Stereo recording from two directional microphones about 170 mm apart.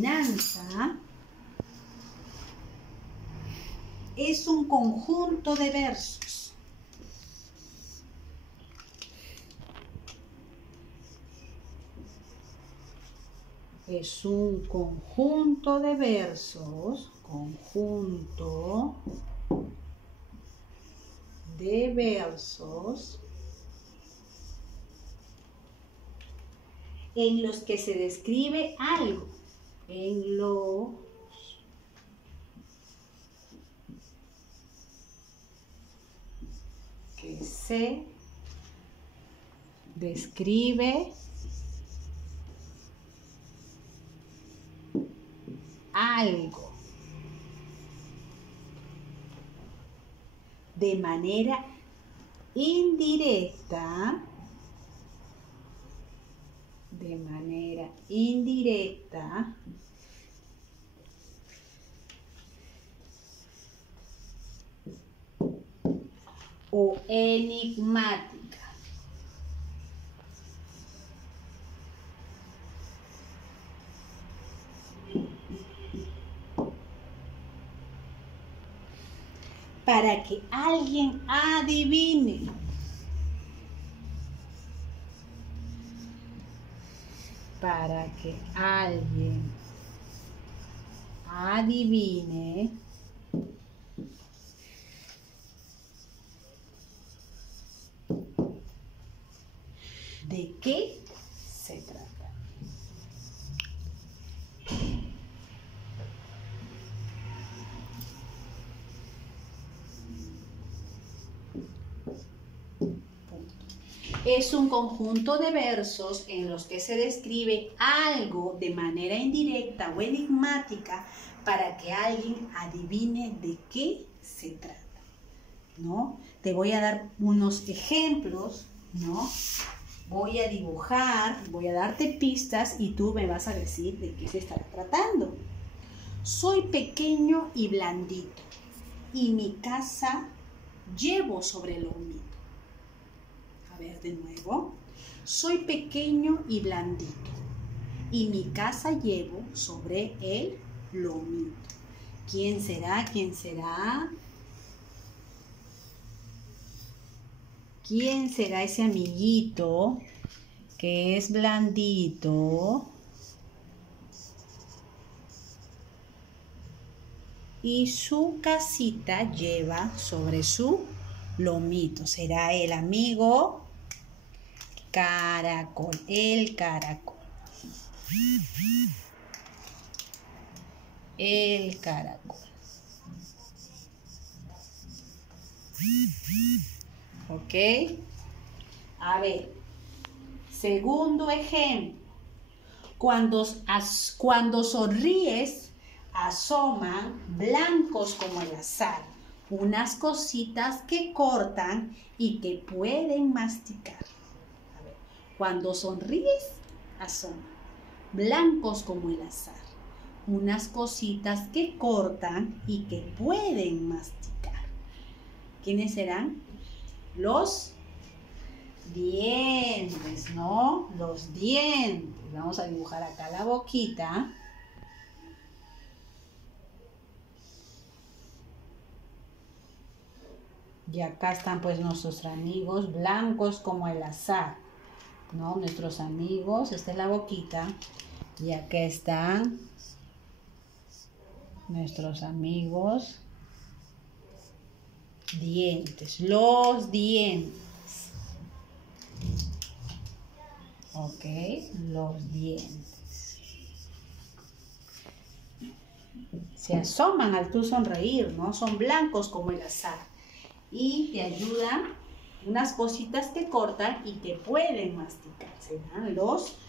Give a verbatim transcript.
Adivinanza es un conjunto de versos. Es un conjunto de versos, conjunto de versos en los que se describe algo, en los que se describe algo de manera indirecta, de manera indirecta, o enigmática. Para que alguien adivine. Para que alguien adivine de qué se trata. Es un conjunto de versos en los que se describe algo de manera indirecta o enigmática para que alguien adivine de qué se trata, ¿no? Te voy a dar unos ejemplos, ¿no? Voy a dibujar, voy a darte pistas y tú me vas a decir de qué se estará tratando. Soy pequeño y blandito y mi casa llevo sobre el hornito. A ver, de nuevo. Soy pequeño y blandito y mi casa llevo sobre el lomito. ¿Quién será? ¿Quién será? ¿Quién será ese amiguito que es blandito y su casita lleva sobre su lomito? ¿Será el amigo caracol? El caracol. El caracol. ¿Ok? A ver, segundo ejemplo. Cuando, as, cuando sonríes, asoman blancos como el azar, unas cositas que cortan y que pueden masticar. A ver, cuando sonríes, asoman blancos como el azar, unas cositas que cortan y que pueden masticar. ¿Quiénes serán? Los dientes, ¿no? Los dientes. Vamos a dibujar acá la boquita. Y acá están pues nuestros amigos blancos como el azar, ¿no? Nuestros amigos, esta es la boquita. Y acá están nuestros amigos dientes, los dientes. Ok, los dientes. Se asoman al tú sonreír, ¿no? Son blancos como el azar. Y te ayudan unas cositas que cortan y que pueden masticar. Serán los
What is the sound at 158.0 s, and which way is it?
Speech, centre (ahead or behind).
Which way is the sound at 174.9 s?
50° right (ahead or behind).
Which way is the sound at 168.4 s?
55° right (ahead or behind).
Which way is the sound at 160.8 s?
55° right (ahead or behind).